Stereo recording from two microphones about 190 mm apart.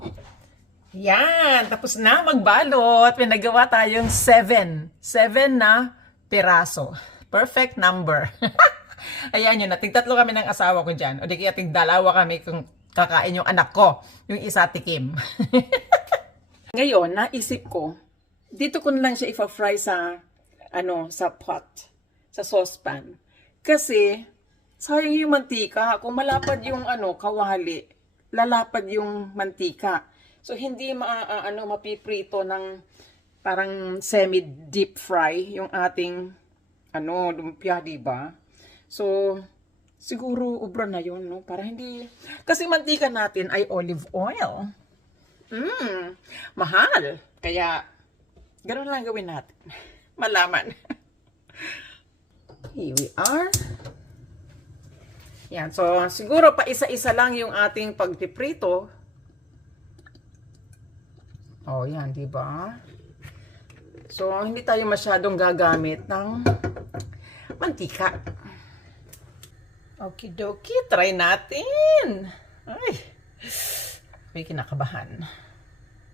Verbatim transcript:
Yan, tapos na magbalot. May nagawa tayong seven. seven na piraso. Perfect number. Ayan yun, tig-tatlo kami ng asawa ko dyan. O di kaya tig-dalawa kami kung kakain yung anak ko. Yung isa tikim. Ngayon, naisip ko, dito ko na lang siya ipa-fry sa, ano, sa pot. Sa saucepan. Kasi, sayang yung mantika. Kung malapad yung, ano, kawali, lalapad yung mantika. So, hindi ma, uh, ano, mapiprito ng parang semi-deep fry yung ating, ano, lumpia, diba? So, siguro ubra na yun, no? Para hindi... Kasi mantika natin ay olive oil. Mmm, mahal. Kaya, ganoon lang gawin natin. Malaman. Here we are. Yan, so, siguro pa isa-isa lang yung ating pagpiprito. Oh, yan, diba? So, hindi tayo masyadong gagamit ng mantika. Okidoki, try natin. Ay, may kinakabahan.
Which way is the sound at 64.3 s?
15° left (ahead or behind).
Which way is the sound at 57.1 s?
10° left (ahead or behind).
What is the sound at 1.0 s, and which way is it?
Speech, 35° left (ahead or behind).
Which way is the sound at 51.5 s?
10° left (ahead or behind).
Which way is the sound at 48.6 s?
10° left (ahead or behind).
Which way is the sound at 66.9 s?
15° left (ahead or behind).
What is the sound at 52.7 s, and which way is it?
Speech, 20° left (ahead or behind).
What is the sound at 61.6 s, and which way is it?
Speech, 20° left (ahead or behind).